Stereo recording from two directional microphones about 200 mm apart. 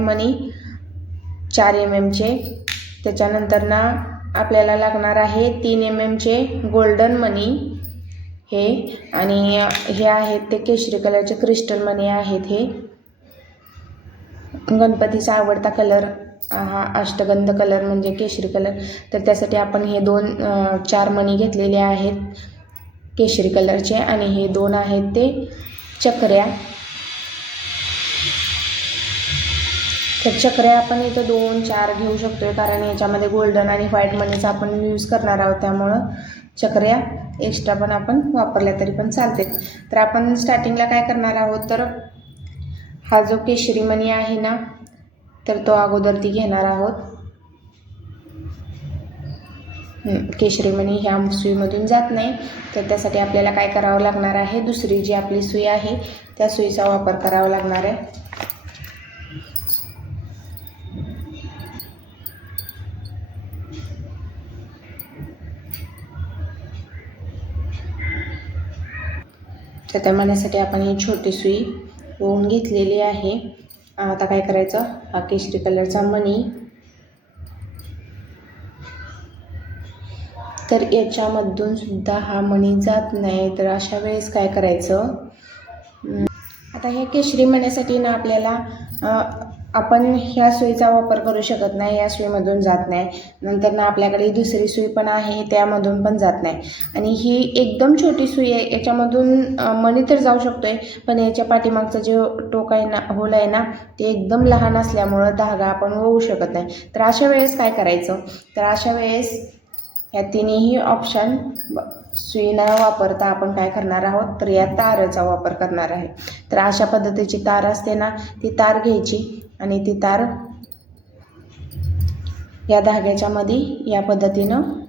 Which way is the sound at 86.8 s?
25° right (ahead or behind).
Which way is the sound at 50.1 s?
25° right (ahead or behind).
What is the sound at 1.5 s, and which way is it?
A woman's voice, 25° right (ahead or behind).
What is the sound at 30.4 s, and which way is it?
A woman's voice, 25° right (ahead or behind).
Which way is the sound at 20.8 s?
25° right (ahead or behind).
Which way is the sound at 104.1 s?
20° right (ahead or behind).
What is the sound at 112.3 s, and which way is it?
Speech, 25° right (ahead or behind).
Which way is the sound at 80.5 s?
25° right (ahead or behind).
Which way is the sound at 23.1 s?
25° right (ahead or behind).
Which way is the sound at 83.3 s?
25° right (ahead or behind).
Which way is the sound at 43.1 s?
25° right (ahead or behind).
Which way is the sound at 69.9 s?
25° right (ahead or behind).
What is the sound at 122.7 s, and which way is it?
Speech, 20° right (ahead or behind).